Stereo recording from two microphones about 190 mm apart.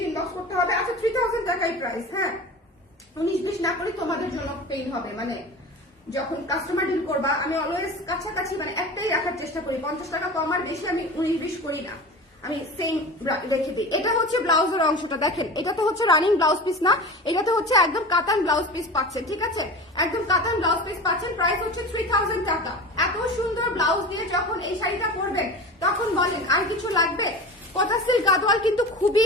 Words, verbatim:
Inbox করতে হবে। আচ্ছা থ্রি থাউজেন্ড টাকাই প্রাইস, হ্যাঁ উনিশ বিশ না করে তোমাদের জন্য পেইন হবে। মানে যখন কাস্টমার ডিল করবা আমি অলওয়েজ কাছাকাছি মানে একটাই রাখার চেষ্টা করি, পঞ্চাশ টাকা কম আর বেশি আমি উনিশ বিশ করি না, আমি সেম রেখে দিই। এটা হচ্ছে ব্লাউজের অংশটা, দেখেন এটা তো হচ্ছে রানিং ব্লাউজ পিস না, এটা তো হচ্ছে একদম কাতান ব্লাউজ পিস পাচ্ছেন, ঠিক আছে একদম কাতান ব্লাউজ পিস পাচ্ছেন। প্রাইস হচ্ছে থ্রি থাউজেন্ড টাকা। এত সুন্দর ব্লাউজ দিয়ে যখন এই শাড়িটা পরবেন তখন বলেন আর কিছু লাগবে? কথা সিল্ক গাদোয়াল কিন্তু খুবই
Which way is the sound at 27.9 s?
20° left (ahead or behind).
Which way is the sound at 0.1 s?
15° left (ahead or behind).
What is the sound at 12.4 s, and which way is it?
A woman's voice, 20° left (ahead or behind).